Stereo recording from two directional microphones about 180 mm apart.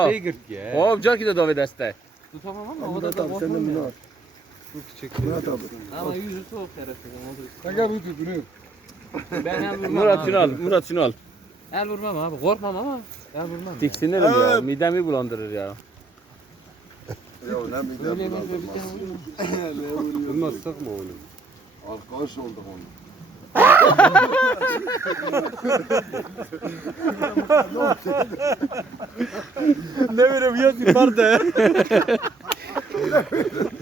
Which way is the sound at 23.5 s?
10° right (ahead or behind).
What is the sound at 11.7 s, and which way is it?
Speech, 40° left (ahead or behind).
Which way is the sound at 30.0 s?
20° right (ahead or behind).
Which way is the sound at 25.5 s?
20° right (ahead or behind).